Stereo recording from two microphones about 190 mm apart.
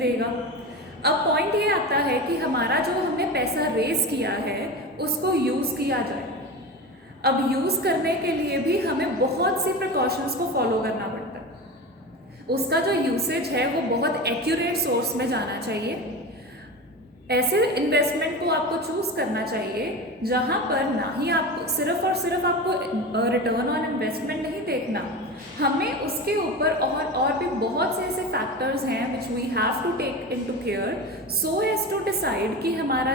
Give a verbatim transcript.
देगा। अब पॉइंट ये आता है कि हमारा जो हमने पैसा रेज किया है उसको यूज़ किया जाए। अब यूज़ करने के लिए भी हमें बहुत सी प्रिकॉशंस को फॉलो करना पड़ता है। उसका जो यूसेज है वो बहुत एक्यूरेट सोर्स में जाना चाहिए। ऐसे इन्वेस्टमेंट को आपको चूज़ करना चाहिए जहाँ पर ना ही आप सिर्फ और सिर्फ आपको रिटर्न ऑन इन्वेस्टमेंट नहीं देखना, हमें उसके ऊपर और और भी बहुत से ऐसे फैक्टर्स हैं which we have to take into care so as to decide कि हमारा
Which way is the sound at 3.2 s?
60° right (ahead or behind).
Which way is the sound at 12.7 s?
60° right (ahead or behind).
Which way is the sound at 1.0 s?
60° right (ahead or behind).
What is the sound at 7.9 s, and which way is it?
A woman's voice, 55° right (ahead or behind).